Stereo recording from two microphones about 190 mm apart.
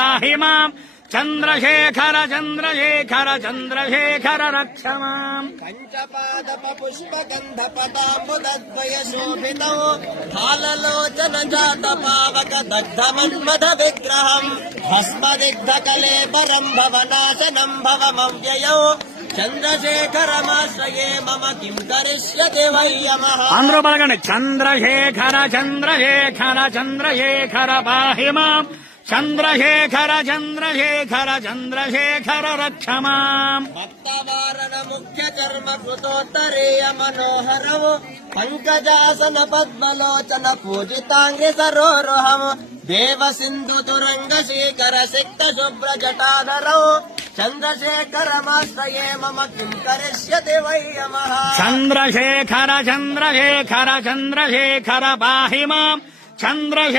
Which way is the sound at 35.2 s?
75° right (ahead or behind).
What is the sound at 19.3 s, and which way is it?
Chant, 30° right (ahead or behind).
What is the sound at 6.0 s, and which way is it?
Music, 45° right (ahead or behind).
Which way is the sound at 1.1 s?
Centre (ahead or behind).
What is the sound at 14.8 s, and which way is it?
Speech, 40° right (ahead or behind).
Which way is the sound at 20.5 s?
30° right (ahead or behind).